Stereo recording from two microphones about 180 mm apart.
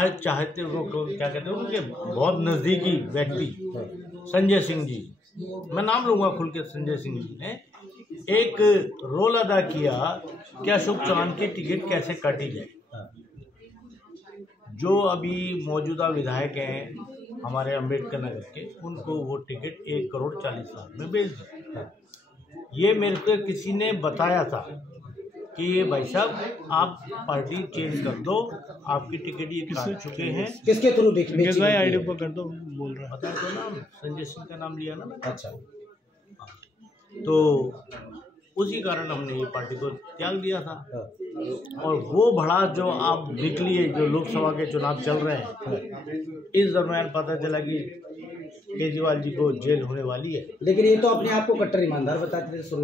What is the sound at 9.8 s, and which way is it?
Speech, 25° left (ahead or behind).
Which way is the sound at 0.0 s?
10° left (ahead or behind).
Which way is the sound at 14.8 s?
10° left (ahead or behind).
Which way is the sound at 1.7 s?
5° left (ahead or behind).